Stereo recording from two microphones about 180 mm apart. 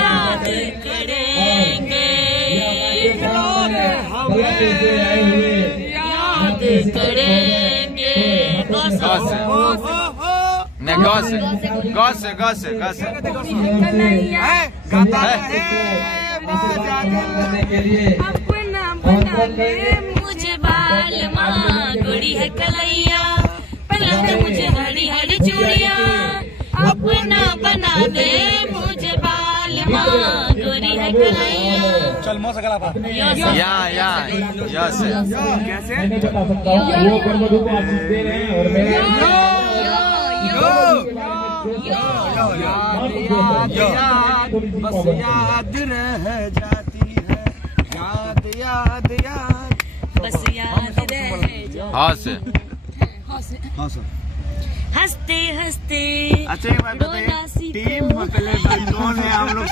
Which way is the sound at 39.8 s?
60° right (ahead or behind).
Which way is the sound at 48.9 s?
5° right (ahead or behind).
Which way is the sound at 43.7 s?
50° left (ahead or behind).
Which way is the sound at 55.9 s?
60° right (ahead or behind).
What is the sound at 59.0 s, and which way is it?
A man's voice, 25° left (ahead or behind).